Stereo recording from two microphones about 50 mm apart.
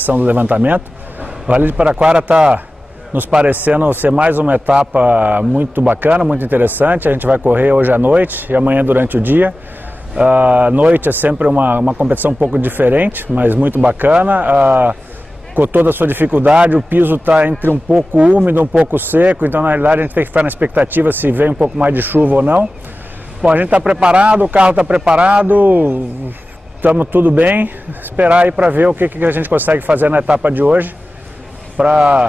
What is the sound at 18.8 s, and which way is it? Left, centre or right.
Speech, right.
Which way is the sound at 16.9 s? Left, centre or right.
Right.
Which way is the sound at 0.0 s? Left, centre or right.
Right.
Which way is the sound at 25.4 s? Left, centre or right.
Right.